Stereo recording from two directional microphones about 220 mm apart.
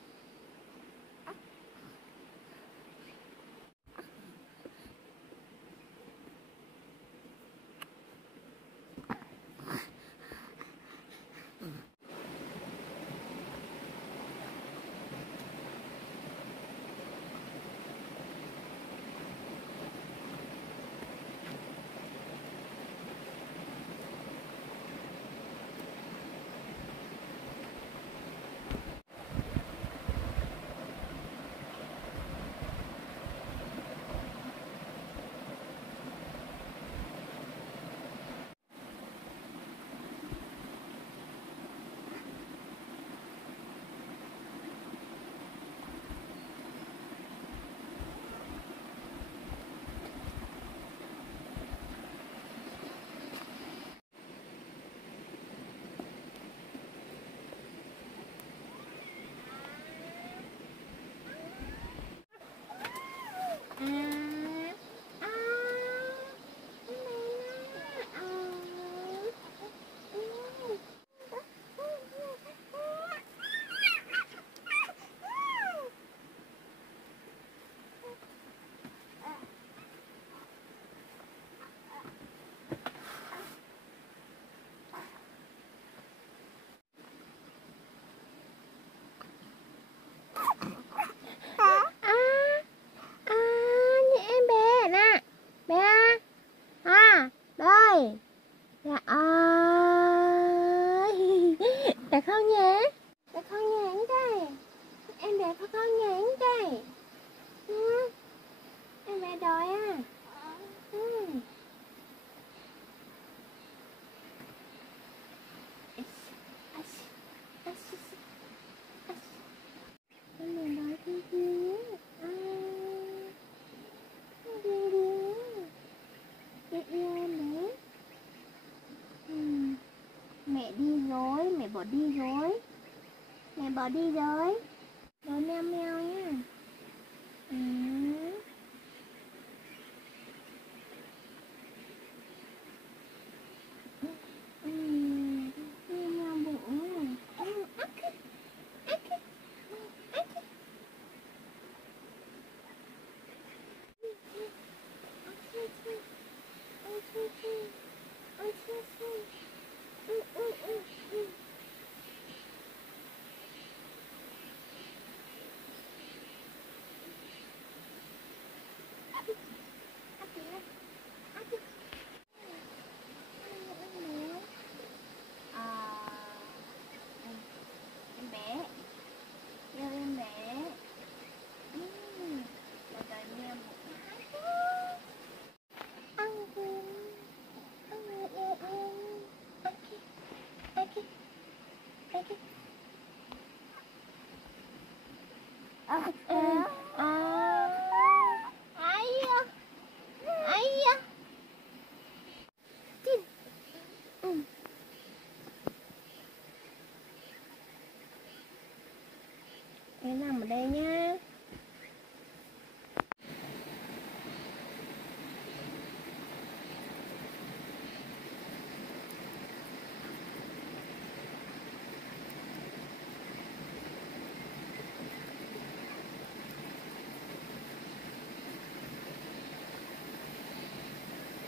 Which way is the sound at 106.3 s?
5° right (ahead or behind).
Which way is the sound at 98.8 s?
15° left (ahead or behind).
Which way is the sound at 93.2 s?
20° left (ahead or behind).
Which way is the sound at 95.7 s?
20° left (ahead or behind).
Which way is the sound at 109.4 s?
5° right (ahead or behind).